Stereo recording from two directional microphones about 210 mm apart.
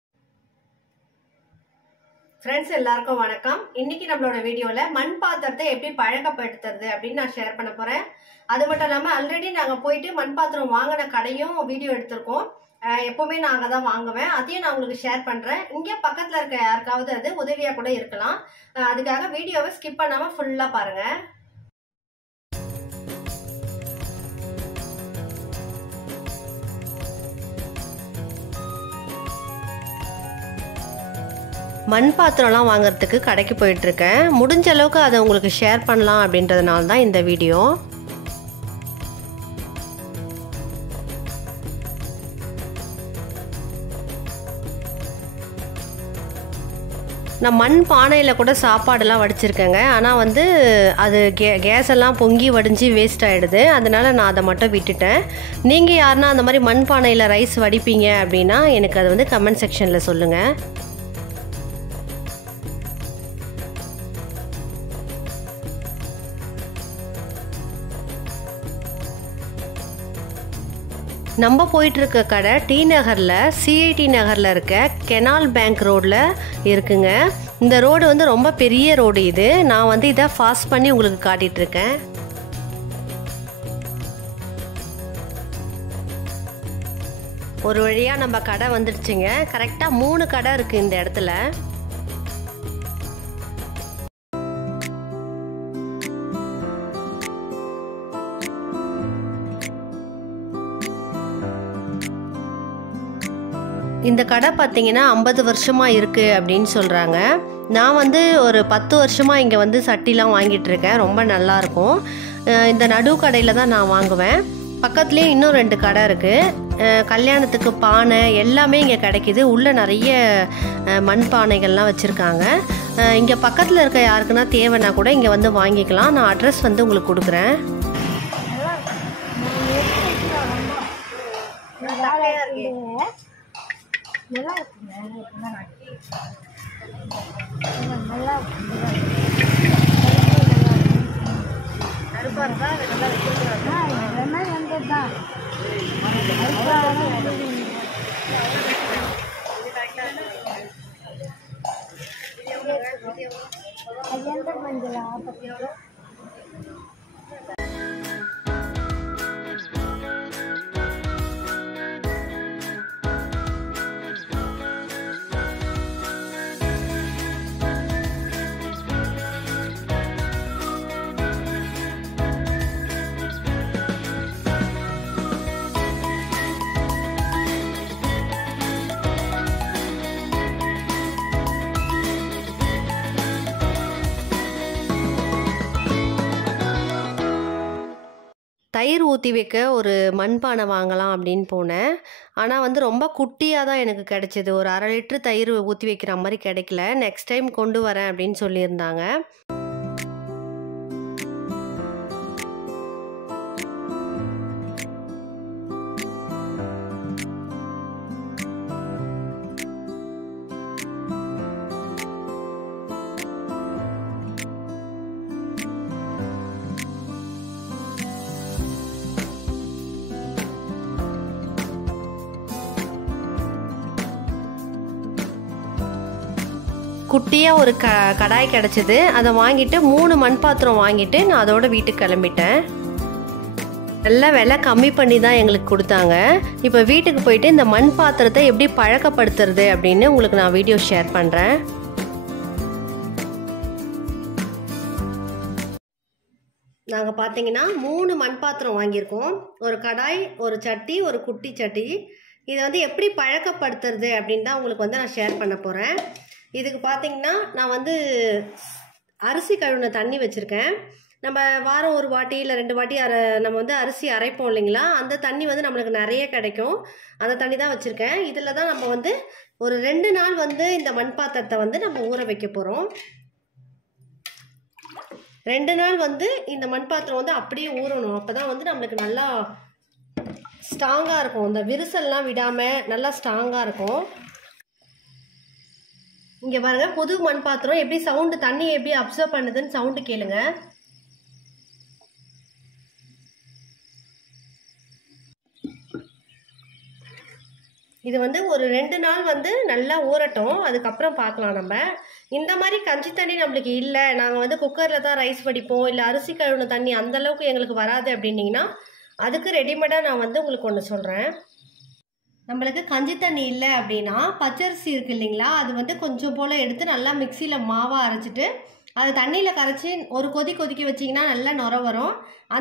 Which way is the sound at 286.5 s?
30° right (ahead or behind).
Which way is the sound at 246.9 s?
35° right (ahead or behind).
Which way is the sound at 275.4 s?
35° right (ahead or behind).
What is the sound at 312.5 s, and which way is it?
A woman's voice, 25° right (ahead or behind).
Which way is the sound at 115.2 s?
55° right (ahead or behind).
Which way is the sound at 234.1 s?
55° right (ahead or behind).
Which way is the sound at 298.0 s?
35° right (ahead or behind).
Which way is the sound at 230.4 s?
55° right (ahead or behind).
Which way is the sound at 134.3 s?
Centre (ahead or behind).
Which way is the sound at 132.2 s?
10° left (ahead or behind).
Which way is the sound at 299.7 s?
35° right (ahead or behind).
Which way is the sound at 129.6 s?
30° left (ahead or behind).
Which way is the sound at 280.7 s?
25° right (ahead or behind).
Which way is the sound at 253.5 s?
40° right (ahead or behind).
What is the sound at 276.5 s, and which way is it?
A woman's voice, 35° right (ahead or behind).